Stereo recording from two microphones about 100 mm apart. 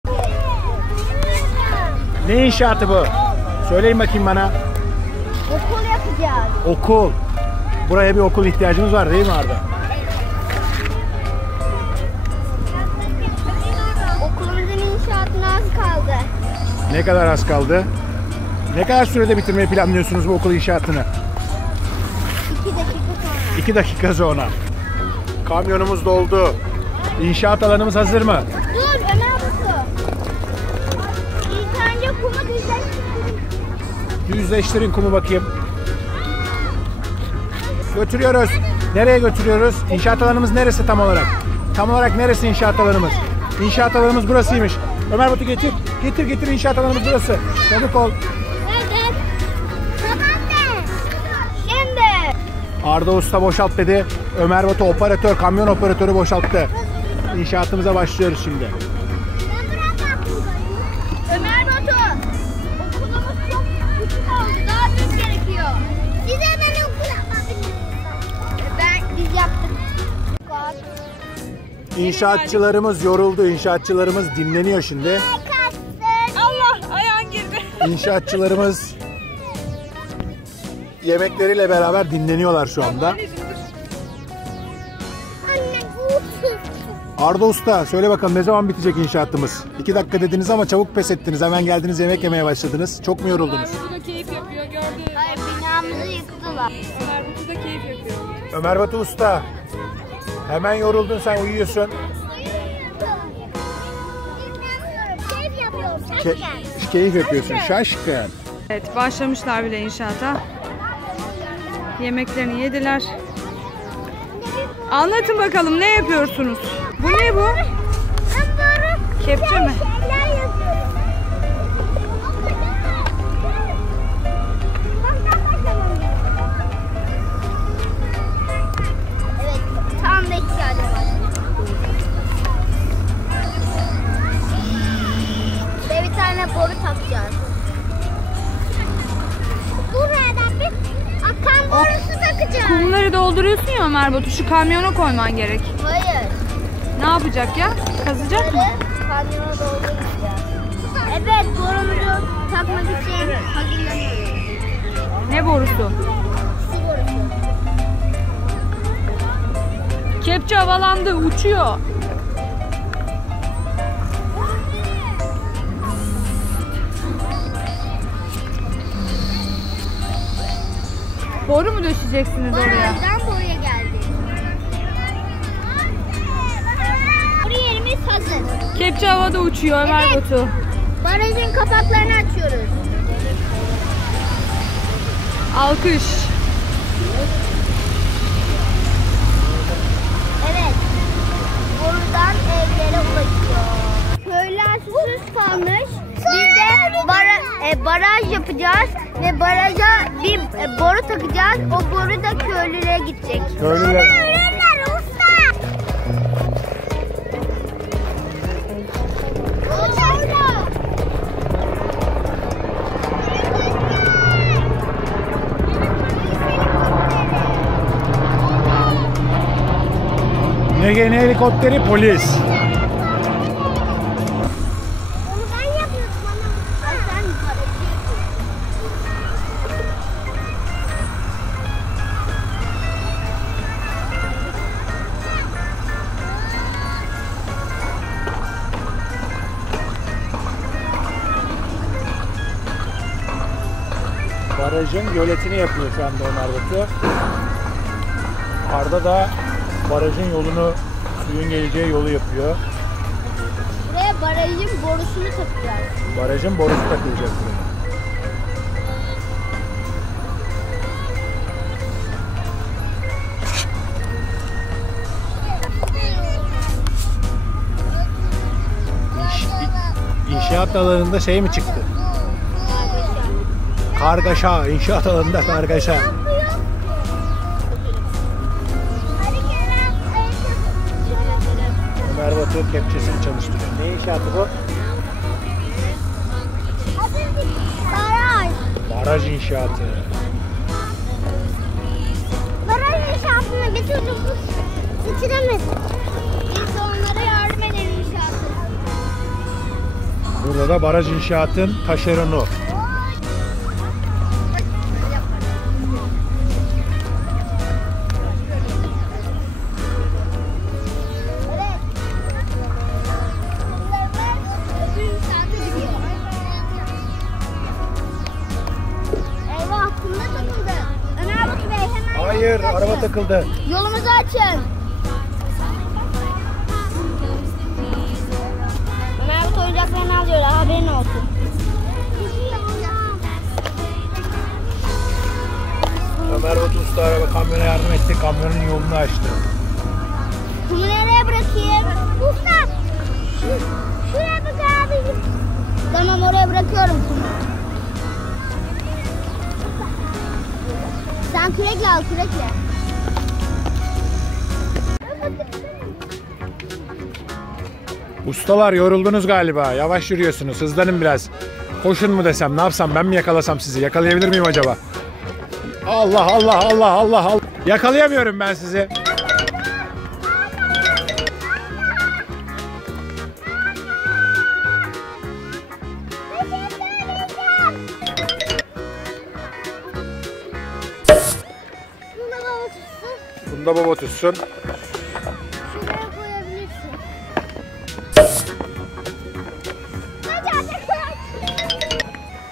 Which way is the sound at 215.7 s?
15° right (ahead or behind).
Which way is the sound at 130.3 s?
Centre (ahead or behind).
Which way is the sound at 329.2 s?
70° left (ahead or behind).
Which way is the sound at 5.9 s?
20° left (ahead or behind).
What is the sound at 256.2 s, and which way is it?
Speech, 20° left (ahead or behind).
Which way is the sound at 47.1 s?
20° left (ahead or behind).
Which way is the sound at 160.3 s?
10° left (ahead or behind).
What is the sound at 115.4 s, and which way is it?
Speech, 15° left (ahead or behind).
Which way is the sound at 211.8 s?
Centre (ahead or behind).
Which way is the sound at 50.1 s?
25° right (ahead or behind).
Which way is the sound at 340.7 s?
90° left.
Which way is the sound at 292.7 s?
20° right (ahead or behind).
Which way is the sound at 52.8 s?
15° left (ahead or behind).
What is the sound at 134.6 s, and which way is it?
Vehicle, 10° left (ahead or behind).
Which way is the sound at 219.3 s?
65° right (ahead or behind).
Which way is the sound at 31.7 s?
Centre (ahead or behind).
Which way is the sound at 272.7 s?
60° left (ahead or behind).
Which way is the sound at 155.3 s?
25° left (ahead or behind).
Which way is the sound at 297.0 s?
60° left (ahead or behind).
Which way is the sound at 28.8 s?
70° left (ahead or behind).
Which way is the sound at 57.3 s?
10° left (ahead or behind).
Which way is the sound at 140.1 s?
50° left (ahead or behind).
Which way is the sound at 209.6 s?
30° right (ahead or behind).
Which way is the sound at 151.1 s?
15° right (ahead or behind).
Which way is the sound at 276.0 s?
40° right (ahead or behind).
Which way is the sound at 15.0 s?
35° right (ahead or behind).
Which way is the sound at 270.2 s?
Centre (ahead or behind).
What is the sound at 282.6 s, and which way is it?
Speech, 5° right (ahead or behind).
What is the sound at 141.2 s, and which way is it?
Vehicle, 55° left (ahead or behind).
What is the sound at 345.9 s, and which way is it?
Speech, 80° left.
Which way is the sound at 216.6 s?
30° right (ahead or behind).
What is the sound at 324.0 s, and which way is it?
Speech, 50° left (ahead or behind).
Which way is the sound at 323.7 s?
30° left (ahead or behind).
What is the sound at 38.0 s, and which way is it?
Speech, 5° left (ahead or behind).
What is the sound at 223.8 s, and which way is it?
Music, 50° right (ahead or behind).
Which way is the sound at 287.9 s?
5° left (ahead or behind).